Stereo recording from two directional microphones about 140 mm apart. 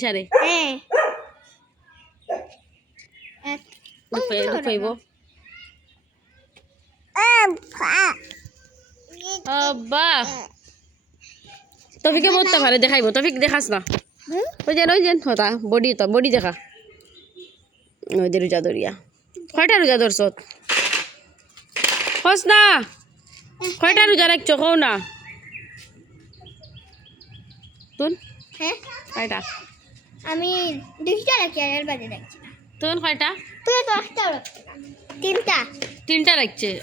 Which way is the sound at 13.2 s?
5° right (ahead or behind).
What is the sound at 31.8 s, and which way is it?
A child's voice, 15° left (ahead or behind).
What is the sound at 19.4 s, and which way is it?
Speech, 80° left.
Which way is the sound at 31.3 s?
90° left.